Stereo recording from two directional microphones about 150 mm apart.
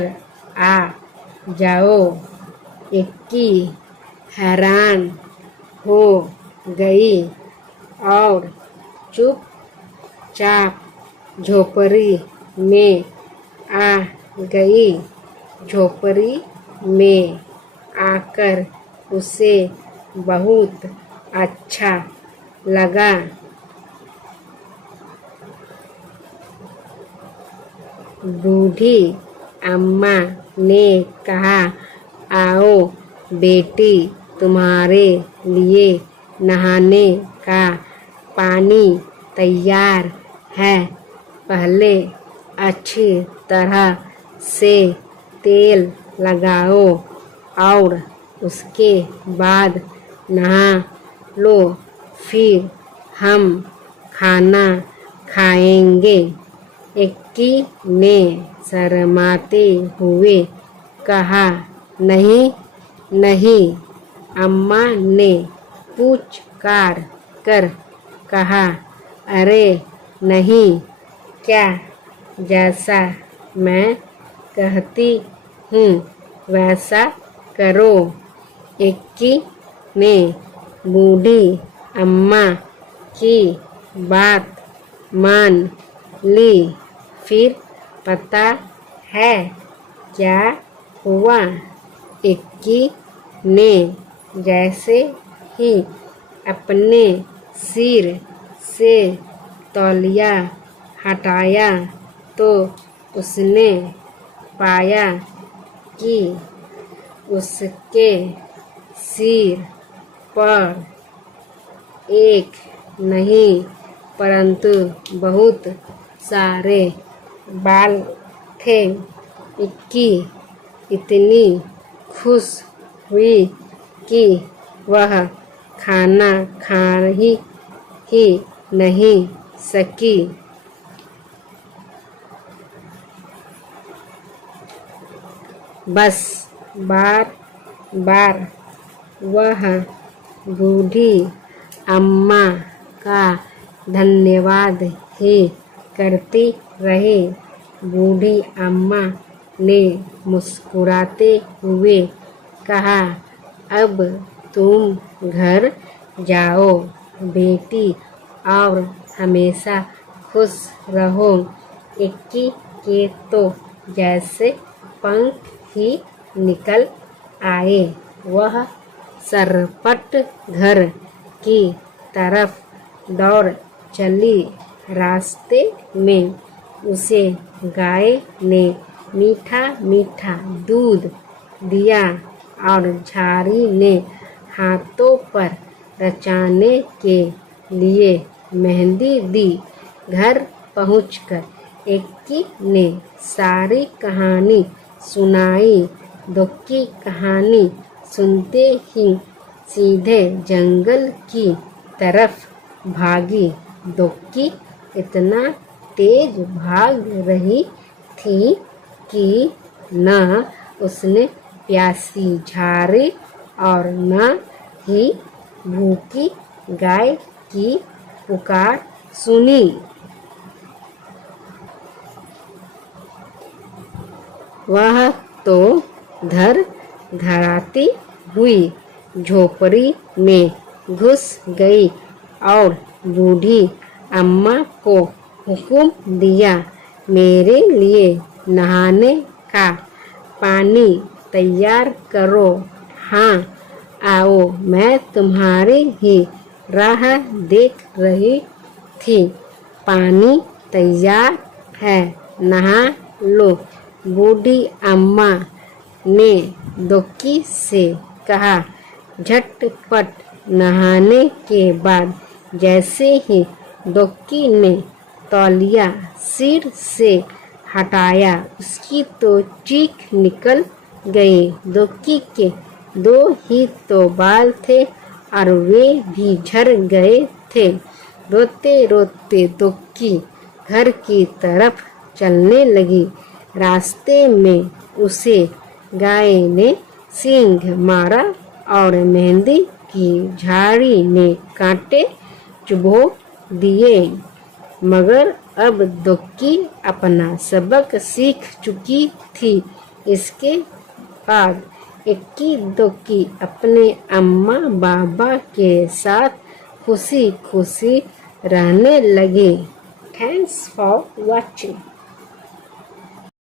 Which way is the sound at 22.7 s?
70° left (ahead or behind).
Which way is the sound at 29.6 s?
90° left.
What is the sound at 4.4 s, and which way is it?
Speech, 90° left.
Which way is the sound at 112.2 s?
90° left.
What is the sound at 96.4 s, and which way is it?
Speech, 85° left.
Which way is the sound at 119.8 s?
65° left (ahead or behind).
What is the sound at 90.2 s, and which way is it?
Speech, 75° left (ahead or behind).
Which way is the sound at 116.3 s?
90° left.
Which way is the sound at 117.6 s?
60° left (ahead or behind).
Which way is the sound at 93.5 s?
90° left.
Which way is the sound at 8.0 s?
65° left (ahead or behind).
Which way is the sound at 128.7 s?
70° left (ahead or behind).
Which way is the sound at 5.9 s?
50° left (ahead or behind).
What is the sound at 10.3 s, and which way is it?
A woman's voice, 55° left (ahead or behind).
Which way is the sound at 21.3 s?
60° left (ahead or behind).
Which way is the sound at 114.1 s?
90° left.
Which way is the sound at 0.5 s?
90° left.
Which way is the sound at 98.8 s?
65° left (ahead or behind).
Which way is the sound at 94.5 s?
70° left (ahead or behind).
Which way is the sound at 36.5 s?
90° left.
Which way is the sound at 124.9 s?
75° left (ahead or behind).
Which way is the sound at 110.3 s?
90° left.